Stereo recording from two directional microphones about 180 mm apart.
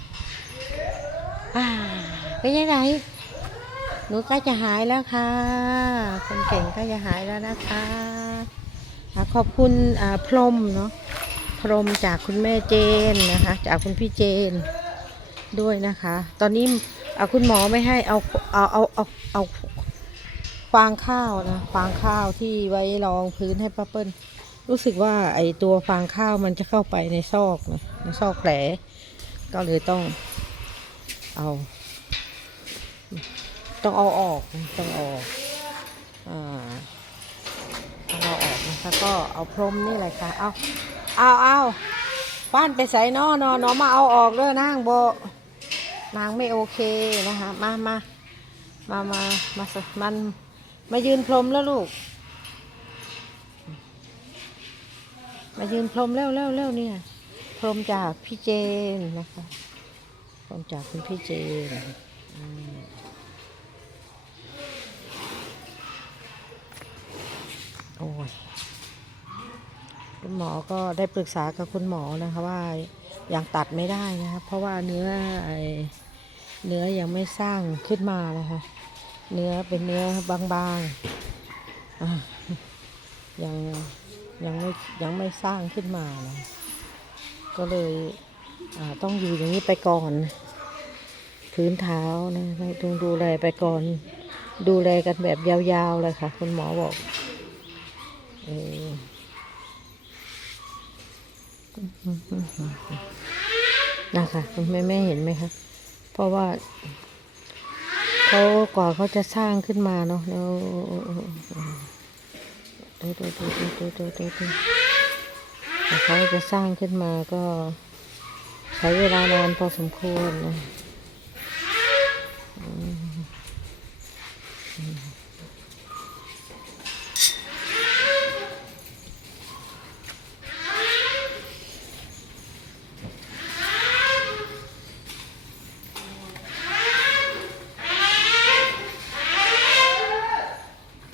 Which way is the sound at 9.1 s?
30° right (ahead or behind).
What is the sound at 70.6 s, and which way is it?
Speech, 10° right (ahead or behind).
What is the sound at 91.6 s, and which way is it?
Speech, 10° right (ahead or behind).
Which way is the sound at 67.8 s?
5° right (ahead or behind).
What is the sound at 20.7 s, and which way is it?
Speech, 25° right (ahead or behind).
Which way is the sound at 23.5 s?
20° right (ahead or behind).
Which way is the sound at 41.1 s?
30° right (ahead or behind).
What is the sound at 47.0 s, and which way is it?
Dishes, 15° right (ahead or behind).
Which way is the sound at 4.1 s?
25° right (ahead or behind).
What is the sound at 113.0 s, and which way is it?
Speech, 15° right (ahead or behind).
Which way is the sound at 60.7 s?
25° right (ahead or behind).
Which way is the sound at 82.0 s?
20° right (ahead or behind).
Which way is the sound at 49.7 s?
10° right (ahead or behind).